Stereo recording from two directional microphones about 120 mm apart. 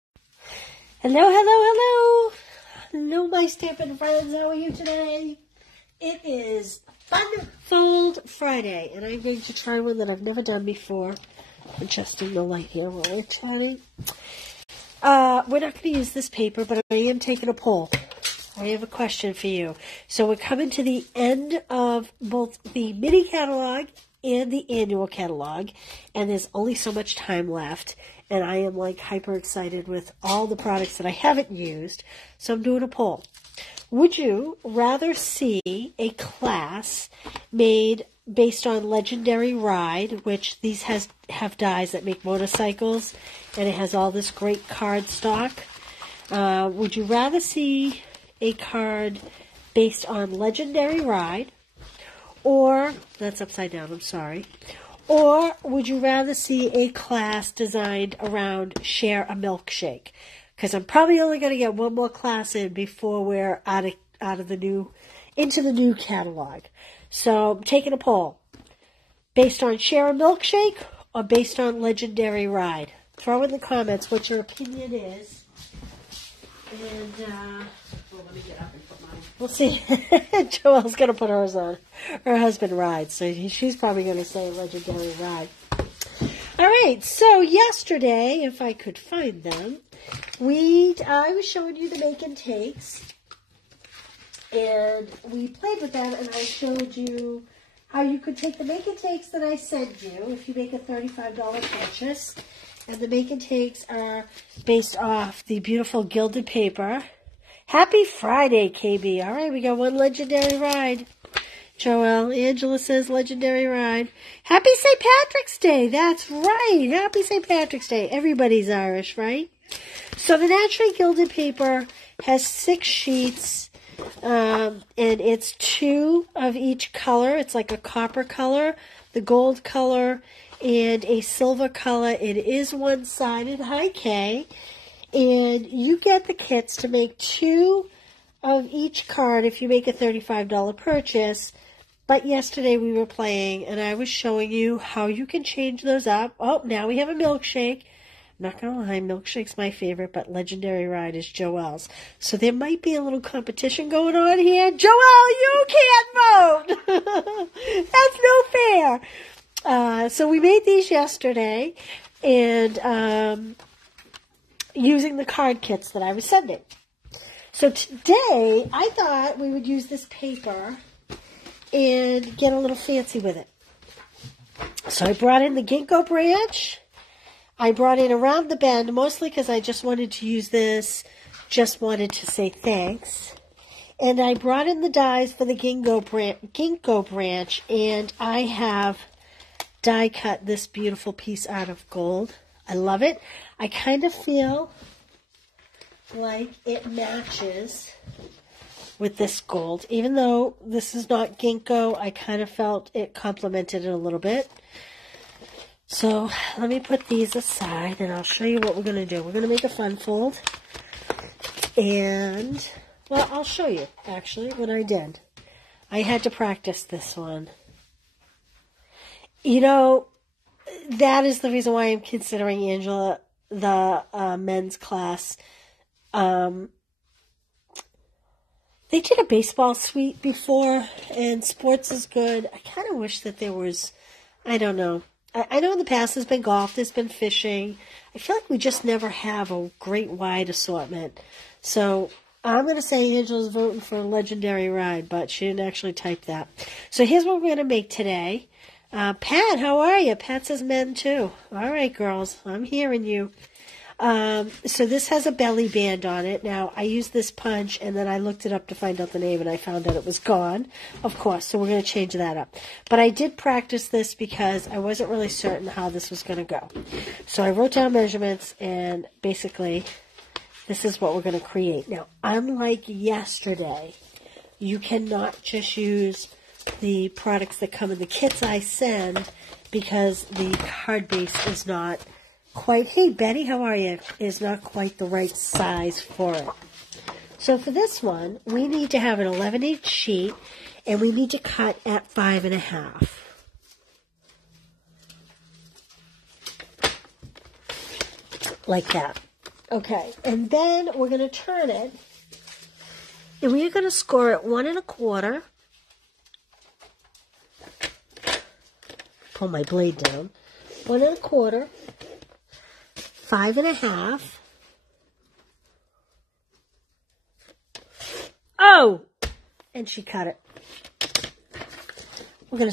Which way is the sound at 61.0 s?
15° right (ahead or behind).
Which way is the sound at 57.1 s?
Centre (ahead or behind).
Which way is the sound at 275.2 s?
90° right.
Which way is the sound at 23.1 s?
15° right (ahead or behind).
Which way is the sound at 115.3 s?
5° right (ahead or behind).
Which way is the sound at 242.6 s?
25° left (ahead or behind).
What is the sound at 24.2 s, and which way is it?
A woman's voice, 5° right (ahead or behind).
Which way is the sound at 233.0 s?
Centre (ahead or behind).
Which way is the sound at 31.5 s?
25° left (ahead or behind).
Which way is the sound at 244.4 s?
Centre (ahead or behind).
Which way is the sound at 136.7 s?
30° left (ahead or behind).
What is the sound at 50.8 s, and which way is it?
A woman's voice, 5° right (ahead or behind).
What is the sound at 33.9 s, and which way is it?
Speech, 15° left (ahead or behind).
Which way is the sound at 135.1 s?
30° left (ahead or behind).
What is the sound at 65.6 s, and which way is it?
Speech, 40° right (ahead or behind).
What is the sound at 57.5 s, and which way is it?
A woman's voice, 15° right (ahead or behind).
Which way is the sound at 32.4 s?
Centre (ahead or behind).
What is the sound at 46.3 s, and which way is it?
Speech, 5° right (ahead or behind).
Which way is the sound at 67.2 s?
10° right (ahead or behind).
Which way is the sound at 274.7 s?
75° right (ahead or behind).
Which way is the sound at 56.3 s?
25° left (ahead or behind).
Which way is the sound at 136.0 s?
15° left (ahead or behind).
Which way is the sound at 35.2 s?
Centre (ahead or behind).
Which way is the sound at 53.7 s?
Centre (ahead or behind).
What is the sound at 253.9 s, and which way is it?
Speech, 5° left (ahead or behind).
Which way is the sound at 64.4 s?
15° right (ahead or behind).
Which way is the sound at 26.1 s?
10° right (ahead or behind).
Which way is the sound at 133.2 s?
40° right (ahead or behind).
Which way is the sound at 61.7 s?
20° left (ahead or behind).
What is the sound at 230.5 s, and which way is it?
Speech, 60° right (ahead or behind).